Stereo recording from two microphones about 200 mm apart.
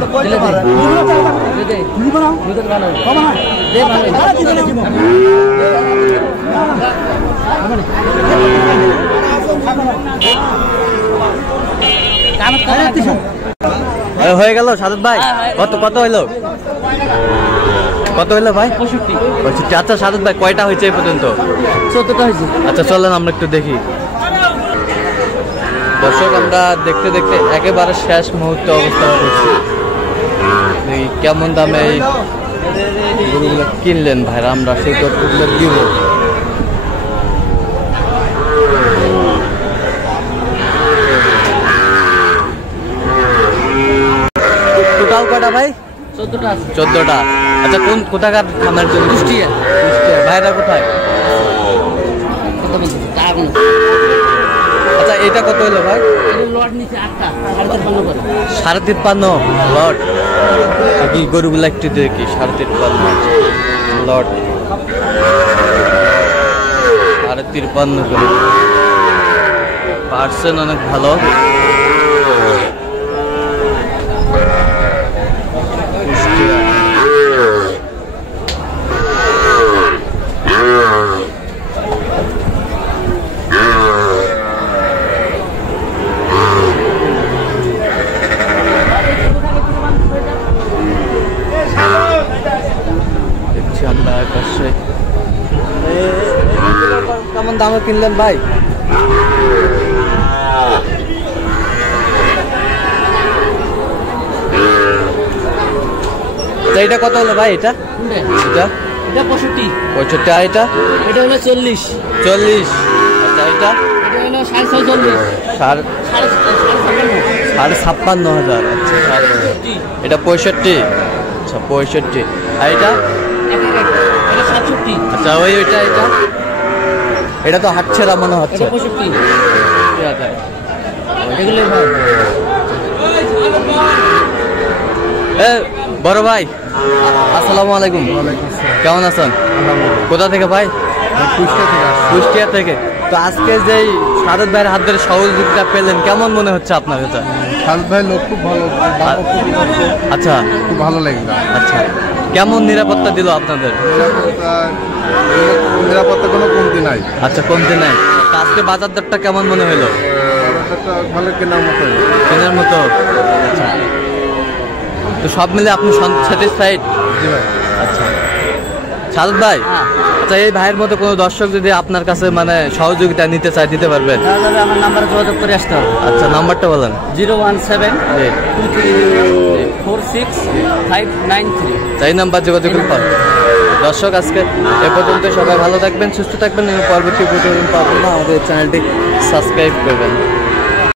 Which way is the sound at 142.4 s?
5° left (ahead or behind).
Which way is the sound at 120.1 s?
Centre (ahead or behind).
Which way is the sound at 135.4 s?
5° left (ahead or behind).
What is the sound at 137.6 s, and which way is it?
A man's voice, 5° left (ahead or behind).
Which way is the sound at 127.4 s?
15° left (ahead or behind).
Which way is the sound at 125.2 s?
5° left (ahead or behind).